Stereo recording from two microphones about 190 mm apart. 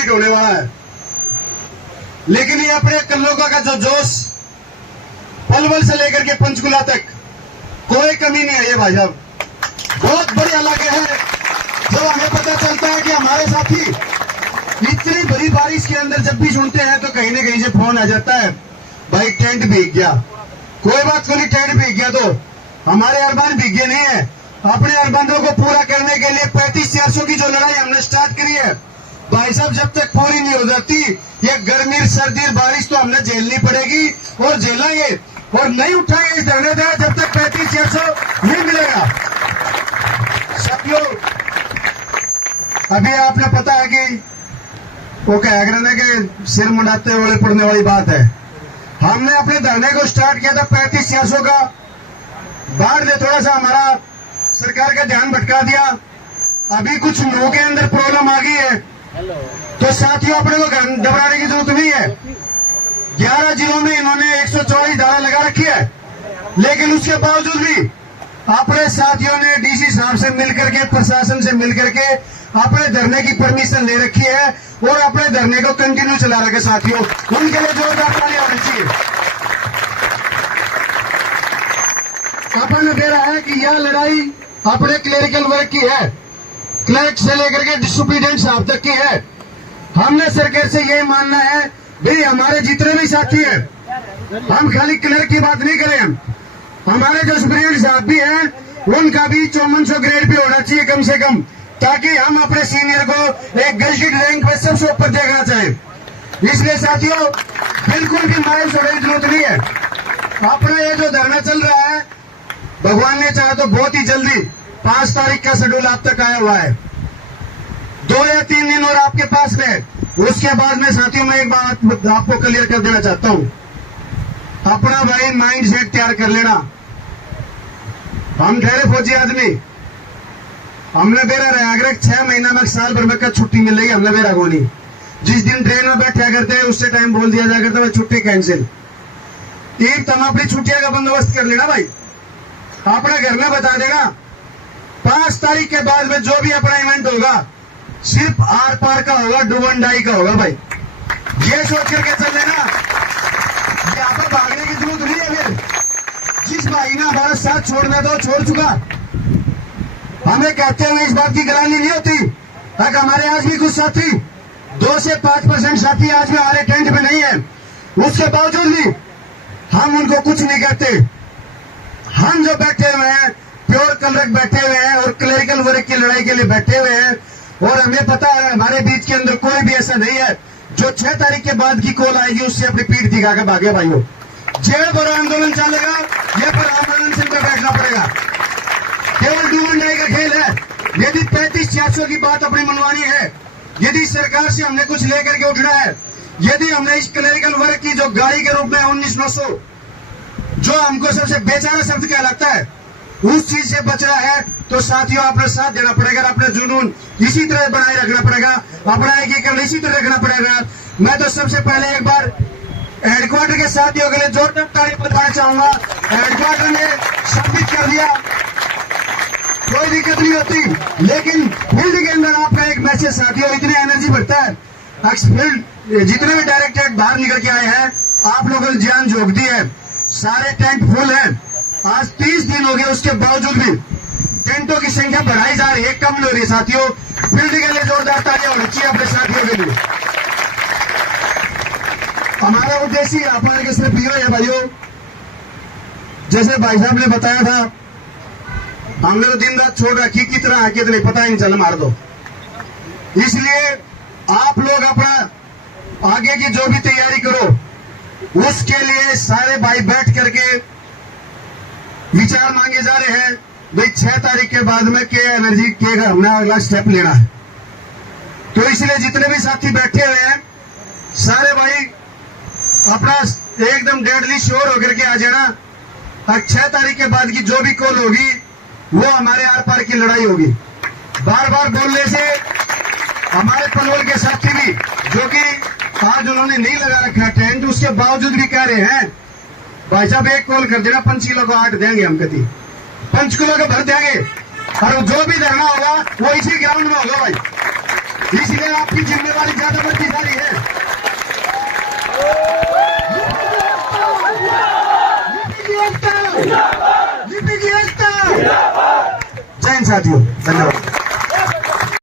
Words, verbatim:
होने वाला है, लेकिन ये अपने कल्लोका का जो जोश पलवल से लेकर के पंचकुला तक कोई कमी नहीं है। ये भाई साहब बहुत बड़े इलाके हैं। जब हमें पता चलता है कि हमारे साथी इतनी बड़ी बारिश के अंदर जब भी सुनते हैं तो कहीं ना कहीं से फोन आ जाता है, भाई टेंट भीग गया। कोई बात को नहीं, टेंट भीग गया तो हमारे अरमान भीगे नहीं है। अपने अरमानों को पूरा करने के लिए पैंतीस चार सौ की जो लड़ाई हमने स्टार्ट करी है भाई साहब, जब तक पूरी नहीं हो जाती ये गर्मी सर्दी बारिश तो हमने झेलनी पड़ेगी और झेलेंगे और नहीं उठाएंगे इस धरनेदार जब तक पैंतीस चार सौ नहीं मिलेगा। साथियों, अभी आपने पता है कि वो कह रहे के सिर मुंडाते हुए पड़ने वाली बात है। हमने अपने धरने को स्टार्ट किया था पैंतीस चार सौ का, बाढ़ ने थोड़ा सा हमारा सरकार का ध्यान भटका दिया। अभी कुछ लोगों के अंदर प्रॉब्लम आ गई है, तो साथियों अपने को घबराने की जरूरत नहीं है। ग्यारह जिलों में इन्होंने एक सौ चौवालीस धारा लगा रखी है, लेकिन उसके बावजूद भी अपने साथियों ने डीसी साहब से मिलकर के, प्रशासन से मिलकर के अपने धरने की परमिशन ले रखी है और अपने धरने को कंटिन्यू चला रखे। साथियों, उनके लिए जोरदार ताली होनी चाहिए। अपन दे रहा है कि यह लड़ाई अपने क्लेरिकल वर्ग की है, क्लर्क से लेकर के सुप्रीडेंट साहब तक की है। हमने सरकार से यही मानना है भाई हमारे जितने भी साथी हैं, हम खाली क्लर्क की बात नहीं करें, हम हमारे जो सुप्रीडेंट साहब भी हैं उनका भी चौवन सौ ग्रेड पे होना चाहिए कम से कम, ताकि हम अपने सीनियर को एक गजटेड रैंक पे सबसे ऊपर देखना चाहें। इसलिए साथियों बिल्कुल भी मायूस होने की जरूरत नहीं है। अपना ये जो धरना चल रहा है भगवान ने चाहा तो बहुत ही जल्दी पांच तारीख का शेड्यूल आप तक आया हुआ है, दो या तीन दिन और आपके पास में। उसके बाद में साथियों मैं एक बात आपको क्लियर कर देना चाहता हूं, अपना भाई माइंड सेट तैयार कर लेना। हम ठहरे फौजी आदमी, हमने बेरा रहा अगर छह महीना में साल भर में का छुट्टी मिलेगी, हमने बेरा को नहीं। जिस दिन ट्रेन में बैठा करते हैं उससे टाइम बोल दिया जाया करता है छुट्टी कैंसिल। एक तुम अपनी छुट्टियां का बंदोबस्त कर लेना भाई, अपने घर में बता देना पांच तारीख के बाद में जो भी अपना इवेंट होगा सिर्फ आर पार का होगा, डुबनडाई का होगा भाई। ये सोच करके चल लेना, यहाँ पर भागने की जरूरत नहीं है। फिर जिस भाई ने हमारा साथ छोड़ना था छोड़ चुका, हमें कहते हुए इस बात की गलानी नहीं होती। तक हमारे आज भी कुछ साथी दो से पांच परसेंट साथी आज भी हमारे टेंट में नहीं है, उसके बावजूद भी हम उनको कुछ नहीं कहते। हम जो बैठे हुए हैं प्योर क्लर्क बैठे हुए हैं और क्लरिकल वर्ग की लड़ाई के लिए बैठे हुए हैं, और हमें पता है हमारे बीच के अंदर कोई भी ऐसा नहीं है जो छह तारीख के बाद की कॉल आएगी उससे अपनी पीठ दिखा के भागे। भाइयों, जेल पर आंदोलन चलेगा, ये पर आंदोलन से बैठना पड़ेगा। केवल डूबने का खेल है। यदि पैंतीस छियासौ की बात अपनी मनवानी है, यदि सरकार से हमने कुछ लेकर के उठना है, यदि हमने इस क्लरिकल वर्ग की जो गाड़ी के रूप में उन्नीस नौ सौ जो हमको सबसे बेचारा शब्द कहलाता है उस चीज से बचना है, तो साथियों अपना साथ देना पड़ेगा, अपना जुनून इसी तरह बनाए रखना पड़ेगा, अपना एकीकरण इसी तरह रखना पड़ेगा। मैं तो सबसे पहले एक बार हेडक्वार्टर के साथियों के लिए जोरदार ताली बजाना चाहूंगा। हेडक्वार्टर ने सबमिट कर दिया, कोई दिक्कत नहीं होती, लेकिन फील्ड के अंदर आपका एक मैसेज साथियों इतनी एनर्जी बढ़ता है। फील्ड जितने भी डायरेक्टर बाहर निकल के आए हैं आप लोगों ने जान झोंक दी है, सारे टेंट फुल है। आज तीस दिन हो गए, उसके बावजूद भी टेंटों की संख्या बढ़ाई जा रही है, कम नहीं हो रही। साथियों फील्ड के लिए जोरदार तालियां होनी चाहिए अपने साथियों के लिए। हमारा उद्देश्य अपने के सिर्फ ये है भाइयों, जैसे भाई साहब ने बताया था, हमने तो दिन रात छोड़ रखी, कितना है कितने पता ही नहीं चला, मार दो। इसलिए आप लोग अपना आगे की जो भी तैयारी करो, उसके लिए सारे भाई बैठ करके विचार मांगे जा रहे हैं। भाई छह तारीख के बाद में के एनर्जी के हमने अगला स्टेप लेना है, तो इसलिए जितने भी साथी बैठे हुए हैं सारे भाई अपना एकदम डेडली श्योर होकर के आ जाना। छह तारीख के बाद की जो भी कॉल होगी वो हमारे आर पार की लड़ाई होगी। बार बार बोलने से हमारे पनवल के साथी भी जो कि आज उन्होंने नहीं लगा रखा टेंट, उसके बावजूद भी कह रहे हैं भाई साहब एक कॉल कर देना, पंचकिलो को आठ देंगे, हम कति पंचकिलो को भर देंगे, और जो भी धरना होगा वो इसी ग्राउंड में होगा भाई। इसलिए आपकी जिम्मेवारी ज्यादा बढ़ती जा रही है। जय हिंद साथियों, धन्यवाद।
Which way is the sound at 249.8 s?
45° left (ahead or behind).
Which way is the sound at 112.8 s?
50° left (ahead or behind).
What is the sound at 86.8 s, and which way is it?
Speech, centre (ahead or behind).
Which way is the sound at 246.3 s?
50° left (ahead or behind).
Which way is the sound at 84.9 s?
20° right (ahead or behind).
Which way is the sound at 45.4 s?
45° left (ahead or behind).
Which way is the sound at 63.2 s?
45° left (ahead or behind).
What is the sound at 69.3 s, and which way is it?
Music, 45° left (ahead or behind).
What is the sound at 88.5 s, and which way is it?
Music, 15° right (ahead or behind).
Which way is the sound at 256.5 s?
45° left (ahead or behind).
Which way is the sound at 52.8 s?
45° left (ahead or behind).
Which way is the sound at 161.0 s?
50° left (ahead or behind).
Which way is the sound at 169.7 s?
50° left (ahead or behind).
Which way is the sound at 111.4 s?
45° left (ahead or behind).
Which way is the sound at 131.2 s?
45° left (ahead or behind).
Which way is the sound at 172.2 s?
50° left (ahead or behind).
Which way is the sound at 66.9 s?
45° left (ahead or behind).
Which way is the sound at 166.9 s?
50° left (ahead or behind).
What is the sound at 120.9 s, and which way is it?
A man's voice, 45° left (ahead or behind).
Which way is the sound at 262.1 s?
45° left (ahead or behind).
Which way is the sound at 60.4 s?
45° left (ahead or behind).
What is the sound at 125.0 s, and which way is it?
A man's voice, 45° left (ahead or behind).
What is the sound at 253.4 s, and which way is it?
A man's voice, 45° left (ahead or behind).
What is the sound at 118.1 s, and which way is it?
A man's voice, 45° left (ahead or behind).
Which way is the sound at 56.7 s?
45° left (ahead or behind).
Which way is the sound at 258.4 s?
45° left (ahead or behind).